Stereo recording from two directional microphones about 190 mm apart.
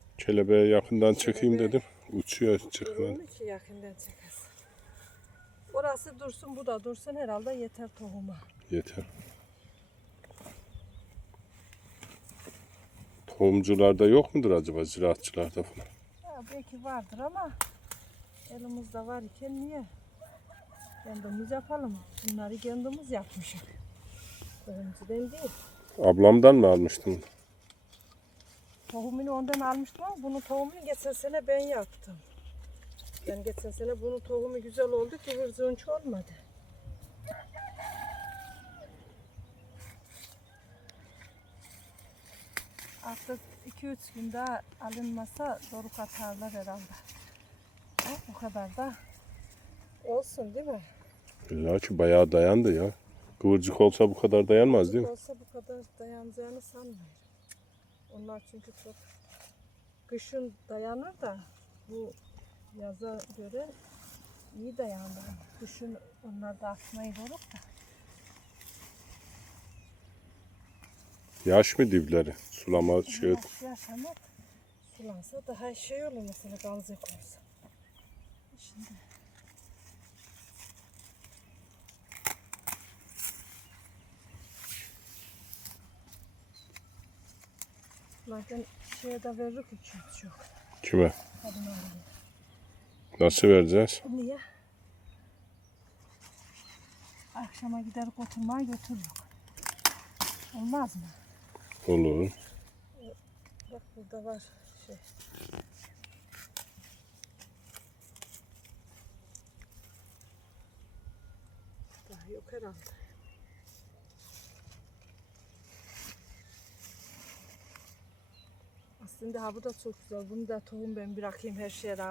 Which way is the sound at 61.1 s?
20° right (ahead or behind).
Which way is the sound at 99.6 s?
Centre (ahead or behind).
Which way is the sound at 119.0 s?
15° left (ahead or behind).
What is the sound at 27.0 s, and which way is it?
Speech, centre (ahead or behind).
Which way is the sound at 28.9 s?
Centre (ahead or behind).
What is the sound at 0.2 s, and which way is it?
Speech, centre (ahead or behind).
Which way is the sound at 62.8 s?
20° right (ahead or behind).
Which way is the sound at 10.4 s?
5° right (ahead or behind).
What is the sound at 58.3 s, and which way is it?
Speech, 15° right (ahead or behind).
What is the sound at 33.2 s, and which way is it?
Speech, centre (ahead or behind).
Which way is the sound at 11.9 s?
10° right (ahead or behind).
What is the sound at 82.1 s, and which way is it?
Scissors, 10° right (ahead or behind).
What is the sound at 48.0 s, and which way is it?
Speech, centre (ahead or behind).